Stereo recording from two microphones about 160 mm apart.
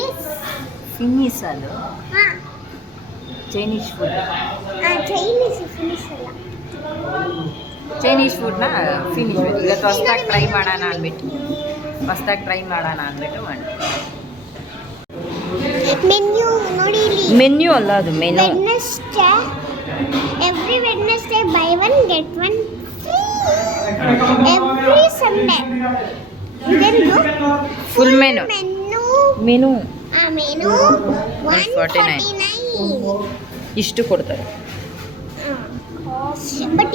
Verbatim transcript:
finish ಅದು Chinese food Chinese finish ಅಲ್ಲ Chinese ಫುಡ್ನ ಫಿನಿಶ್ ಇವತ್ತು ಹೊಸ್ದಾಗಿ ಟ್ರೈ ಮಾಡೋಣ ಅಂದ್ಬಿಟ್ಟು ಹೊಸ್ದಾಗಿ ಟ್ರೈ ಮಾಡೋಣ ಅಂದ್ಬಿಟ್ಟು ಮಾಡಿ ಮೆನ್ಯೂ ನೋಡಿ ಮೆನ್ಯೂ ಅಲ್ಲ ಅದು menu Wednesday every Wednesday by one get one every Sunday then full menu menu menu ಆ ಮೆನು one forty-nine ಇಷ್ಟು ಕೊಡ್ತಾರೆ ಬಟ್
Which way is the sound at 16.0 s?
45° right (ahead or behind).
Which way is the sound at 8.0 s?
15° left (ahead or behind).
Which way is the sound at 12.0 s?
20° left (ahead or behind).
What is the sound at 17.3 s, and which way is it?
A woman's voice, 5° right (ahead or behind).